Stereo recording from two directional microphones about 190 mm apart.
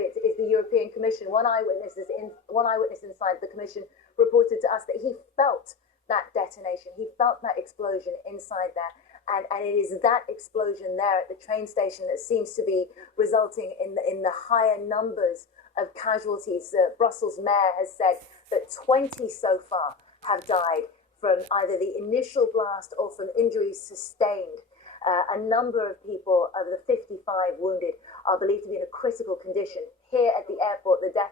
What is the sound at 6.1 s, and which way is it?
A woman's voice, 40° left (ahead or behind).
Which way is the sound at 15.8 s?
35° left (ahead or behind).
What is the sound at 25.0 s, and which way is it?
Speech, 30° left (ahead or behind).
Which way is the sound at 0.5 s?
35° left (ahead or behind).